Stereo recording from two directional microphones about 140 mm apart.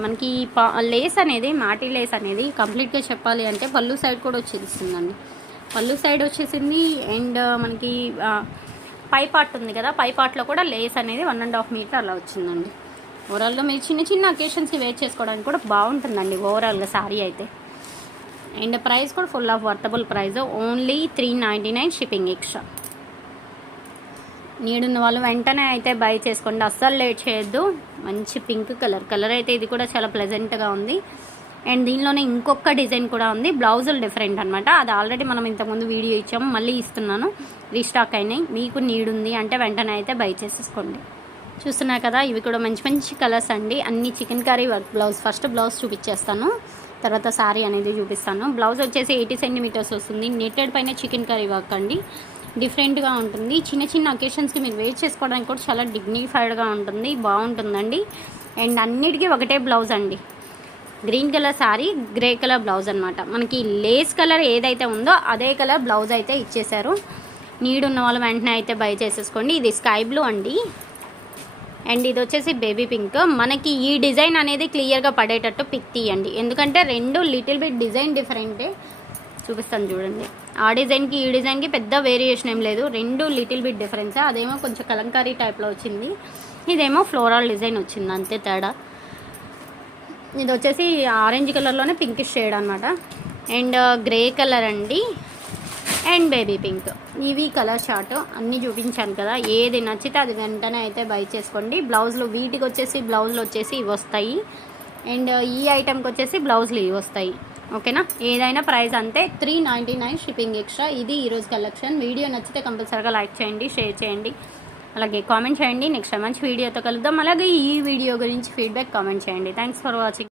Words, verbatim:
మనకి లేస్ అనేది మాటి లేస్ అనేది కంప్లీట్గా చెప్పాలి అంటే పళ్ళు సైడ్ కూడా వచ్చేసిందండి. పళ్ళు సైడ్ వచ్చేసింది. అండ్ మనకి పై పార్ట్ ఉంది కదా, పై పార్ట్లో కూడా లేస్ అనేది వన్ అండ్ హాఫ్ మీటర్ అలా వచ్చిందండి. ఓవరాల్గా మీరు చిన్న చిన్న అకేషన్స్కి వేర్ చేసుకోవడానికి కూడా బాగుంటుందండి ఓవరాల్గా శారీ అయితే. అండ్ ప్రైస్ కూడా full of worthable price, only three ninety nine shipping extra. నీడున్న వాళ్ళు వెంటనే అయితే బై చేసుకోండి, అస్సలు లేట్ చేయొద్దు. మంచి పింక్ కలర్ కలర్ అయితే ఇది కూడా చాలా ప్లెజెంట్గా ఉంది. అండ్ దీనిలోనే ఇంకొక డిజైన్ కూడా ఉంది, బ్లౌజులు డిఫరెంట్ అనమాట. అది ఆల్రెడీ మనం ఇంతకుముందు వీడియో ఇచ్చాము, మళ్ళీ ఇస్తున్నాను, రీస్టాక్ అయినాయి. మీకు నీడ్ ఉంది అంటే వెంటనే అయితే బై చేసేసుకోండి. చూస్తున్నారు కదా, ఇవి కూడా మంచి మంచి కలర్స్ అండి. అన్ని chicken curry work blouse. First blouse చూపించేస్తాను, తర్వాత శారీ అనేది చూపిస్తాను. బ్లౌజ్ వచ్చేసి ఎయిటీ సెంటీమీటర్స్ వస్తుంది. నెట్టెడ్ పైన చికెన్ కర్రీ వర్క్ అండి, డిఫరెంట్గా ఉంటుంది. చిన్న చిన్న అకేషన్స్కి మీరు వేర్ చేసుకోవడానికి కూడా చాలా డిగ్నిఫైడ్గా ఉంటుంది, బాగుంటుందండి. అండ్ అన్నిటికీ ఒకటే బ్లౌజ్ అండి, green colour sari, grey colour blouse అనమాట. మనకి లేస్ కలర్ ఏదైతే ఉందో అదే కలర్ బ్లౌజ్ అయితే ఇచ్చేసారు. నీడ్ ఉన్న వాళ్ళు వెంటనే అయితే బై చేసేసుకోండి. ఇది స్కై బ్లూ అండి, అండ్ ఇది వచ్చేసి బేబీ పింక్. మనకి ఈ డిజైన్ అనేది క్లియర్గా పడేటట్టు పిక్ తీయండి, ఎందుకంటే రెండు లిటిల్ బిట్ డిజైన్ డిఫరెంటే. చూపిస్తాను చూడండి, ఆ డిజైన్కి ఈ డిజైన్కి పెద్ద వేరియేషన్ ఏం లేదు, రెండు లిటిల్ బిట్ డిఫరెన్స్. అదేమో కొంచెం కలంకారీ టైప్లో వచ్చింది, ఇదేమో ఫ్లోరల్ డిజైన్ వచ్చింది, అంతే తేడా. ఇది వచ్చేసి ఆరెంజ్ కలర్లోనే పింకిష్ షేడ్ అనమాట. అండ్ గ్రే కలర్ అండి, అండ్ బేబీ పింక్. ఇవి కలర్ షార్ట్ అన్నీ చూపించాను కదా, ఏది నచ్చితే అది వెంటనే అయితే బై చేసుకోండి. బ్లౌజులు వీటికి వచ్చేసి బ్లౌజులు వచ్చేసి ఇవి వస్తాయి, అండ్ ఈ ఐటెంకి వచ్చేసి బ్లౌజులు ఇవి వస్తాయి. ఓకేనా, ఏదైనా ప్రైస్ అంతే, three ninety nine shipping extra. ఇది ఈరోజు కలెక్షన్. వీడియో నచ్చితే కంపల్సరీగా లైక్ చేయండి, షేర్ చేయండి, అలాగే కామెంట్ చేయండి. నెక్స్ట్ మంచి వీడియోతో కలుద్దాం. అలాగే ఈ వీడియో గురించి ఫీడ్బ్యాక్ కామెంట్ చేయండి. Thanks for watching.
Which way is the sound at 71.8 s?
10° left (ahead or behind).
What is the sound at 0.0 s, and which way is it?
A woman's voice, 5° right (ahead or behind).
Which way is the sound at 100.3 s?
25° right (ahead or behind).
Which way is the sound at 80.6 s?
10° right (ahead or behind).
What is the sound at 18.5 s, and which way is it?
Speech, 35° right (ahead or behind).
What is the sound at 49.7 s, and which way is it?
Speech, 35° right (ahead or behind).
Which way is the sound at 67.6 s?
5° right (ahead or behind).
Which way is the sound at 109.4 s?
30° right (ahead or behind).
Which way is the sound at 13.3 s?
30° right (ahead or behind).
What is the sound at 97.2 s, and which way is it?
A woman's voice, 20° right (ahead or behind).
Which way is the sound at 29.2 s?
5° right (ahead or behind).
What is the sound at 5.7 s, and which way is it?
A woman's voice, 40° right (ahead or behind).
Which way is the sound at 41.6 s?
Centre (ahead or behind).